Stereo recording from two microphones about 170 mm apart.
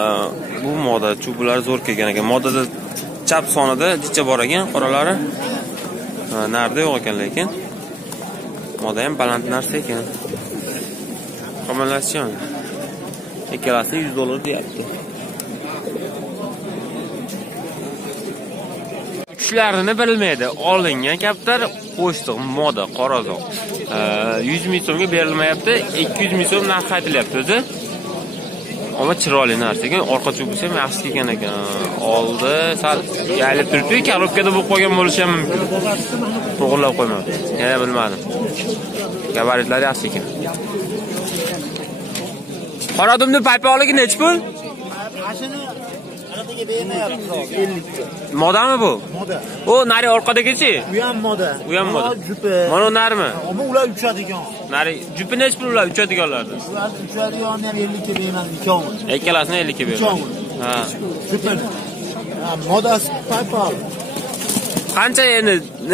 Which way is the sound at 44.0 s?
15° left (ahead or behind).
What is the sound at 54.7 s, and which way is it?
A man's voice, 5° left (ahead or behind).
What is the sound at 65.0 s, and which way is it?
A man's voice, 15° left (ahead or behind).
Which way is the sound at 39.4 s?
10° left (ahead or behind).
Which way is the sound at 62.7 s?
30° right (ahead or behind).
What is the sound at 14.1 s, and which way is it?
Speech, 25° left (ahead or behind).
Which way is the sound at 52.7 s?
15° left (ahead or behind).